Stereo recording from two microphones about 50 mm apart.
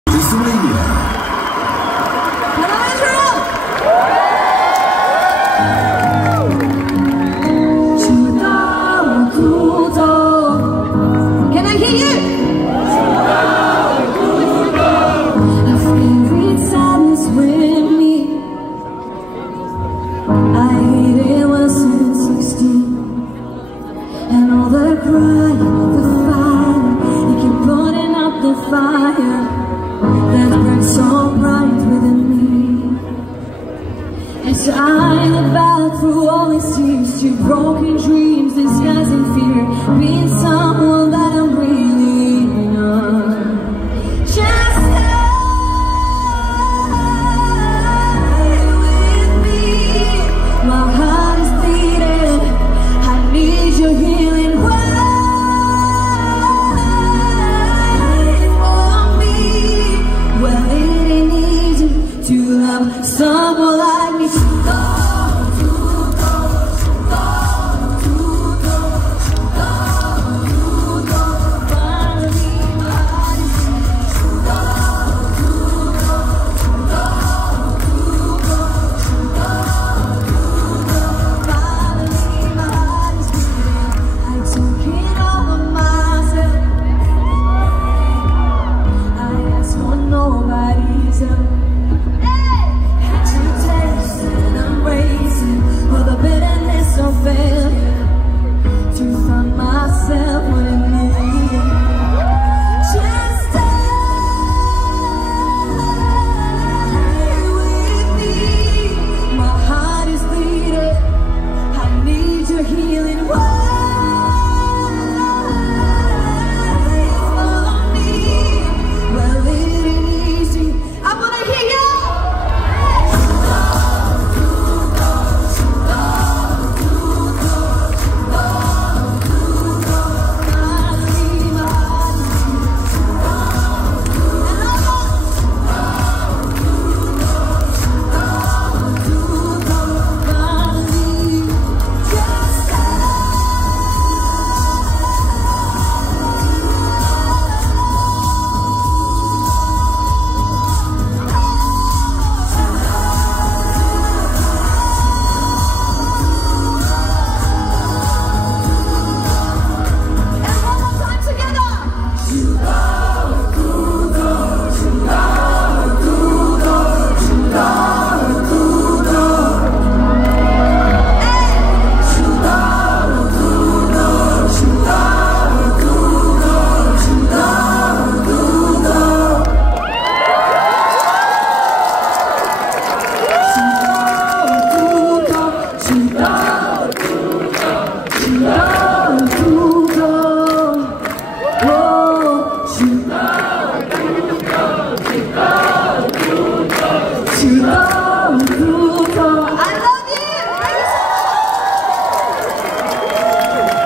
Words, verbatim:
I live out through all these tears to broken dreams, disguising fear, being someone that I'm really not. Just stay with me. My heart is beating. I need your healing wait for me. Well, it ain't easy to love someone like me.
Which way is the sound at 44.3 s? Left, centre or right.
Left.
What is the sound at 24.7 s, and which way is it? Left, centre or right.
Music, left.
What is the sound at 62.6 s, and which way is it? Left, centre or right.
Music, left.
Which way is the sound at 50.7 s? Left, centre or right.
Left.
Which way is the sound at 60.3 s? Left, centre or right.
Left.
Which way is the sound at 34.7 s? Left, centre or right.
Left.